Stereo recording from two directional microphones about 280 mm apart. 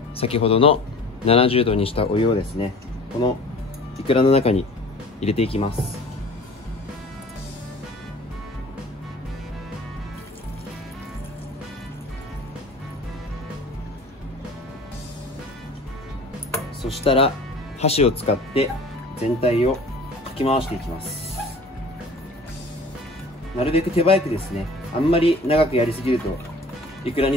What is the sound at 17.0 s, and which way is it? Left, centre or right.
Speech, centre.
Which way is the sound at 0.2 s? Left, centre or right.
Centre.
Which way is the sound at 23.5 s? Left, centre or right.
Left.